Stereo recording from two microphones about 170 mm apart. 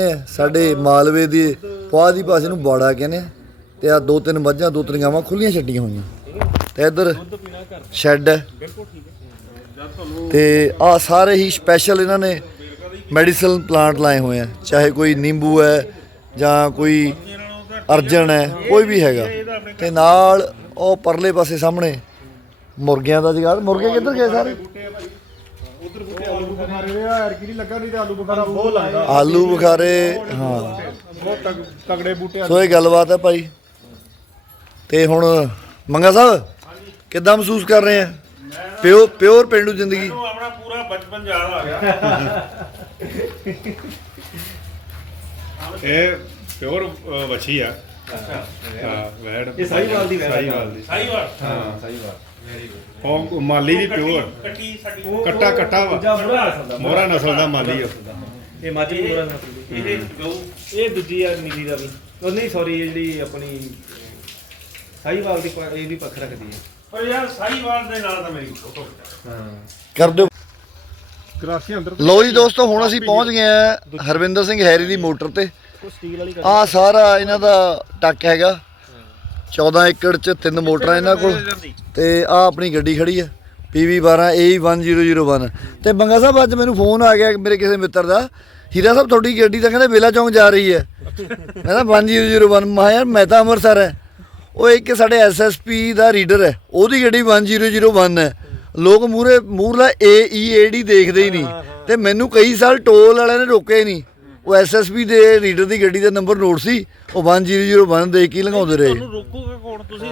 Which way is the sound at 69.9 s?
5° right (ahead or behind).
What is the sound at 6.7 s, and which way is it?
A man's voice, 5° right (ahead or behind).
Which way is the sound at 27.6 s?
30° right (ahead or behind).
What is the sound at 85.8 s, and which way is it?
A man's voice, 35° left (ahead or behind).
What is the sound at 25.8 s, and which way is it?
Speech, 50° left (ahead or behind).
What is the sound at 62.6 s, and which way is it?
Speech, 70° right (ahead or behind).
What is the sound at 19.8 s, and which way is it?
A man's voice, centre (ahead or behind).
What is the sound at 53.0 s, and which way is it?
Speech, 65° right (ahead or behind).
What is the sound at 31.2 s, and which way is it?
Speech, 70° right (ahead or behind).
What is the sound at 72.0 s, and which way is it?
Speech, 5° right (ahead or behind).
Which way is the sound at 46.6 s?
40° right (ahead or behind).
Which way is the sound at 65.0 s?
90° right.